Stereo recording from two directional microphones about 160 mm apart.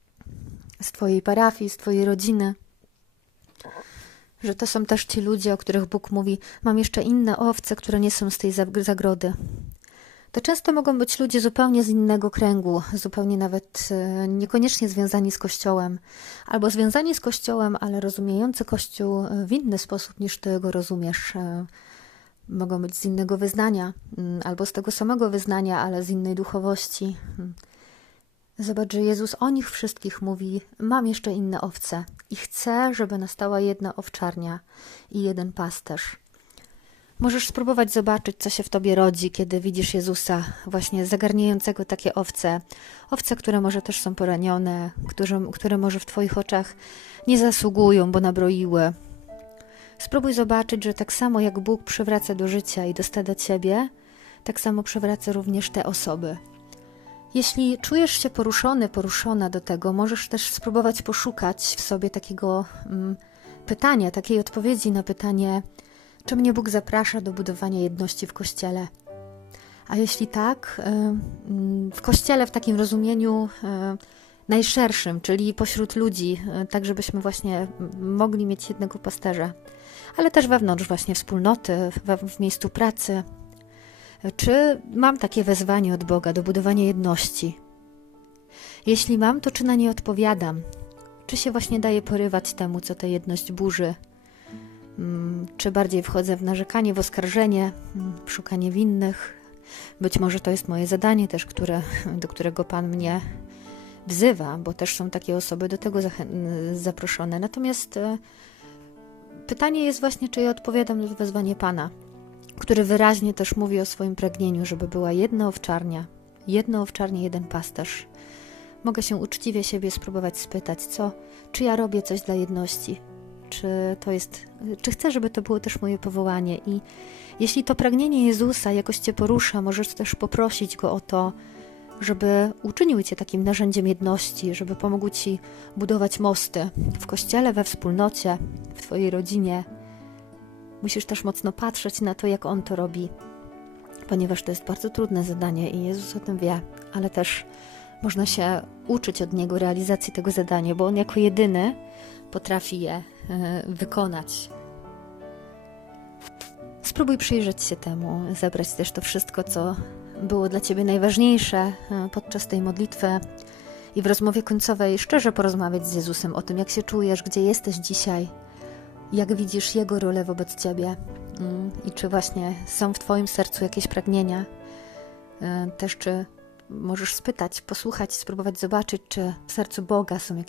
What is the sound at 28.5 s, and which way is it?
Speech, 25° left (ahead or behind).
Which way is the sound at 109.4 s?
35° left (ahead or behind).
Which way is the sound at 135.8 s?
35° left (ahead or behind).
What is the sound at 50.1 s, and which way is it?
Speech, 45° left (ahead or behind).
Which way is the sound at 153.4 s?
50° left (ahead or behind).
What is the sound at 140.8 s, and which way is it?
Speech, 35° left (ahead or behind).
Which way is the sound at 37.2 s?
40° left (ahead or behind).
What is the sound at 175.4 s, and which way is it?
Speech, 35° left (ahead or behind).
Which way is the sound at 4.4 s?
40° left (ahead or behind).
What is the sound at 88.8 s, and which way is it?
A woman's voice, 40° left (ahead or behind).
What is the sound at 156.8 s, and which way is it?
Speech, 45° left (ahead or behind).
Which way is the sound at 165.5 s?
30° left (ahead or behind).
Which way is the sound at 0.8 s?
40° left (ahead or behind).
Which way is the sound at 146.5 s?
40° left (ahead or behind).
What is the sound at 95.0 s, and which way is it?
A woman's voice, 35° left (ahead or behind).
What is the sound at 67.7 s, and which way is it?
A woman's voice, 35° left (ahead or behind).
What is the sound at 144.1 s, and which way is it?
Speech, 35° left (ahead or behind).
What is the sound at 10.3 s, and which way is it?
Speech, 40° left (ahead or behind).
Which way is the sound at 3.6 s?
50° left (ahead or behind).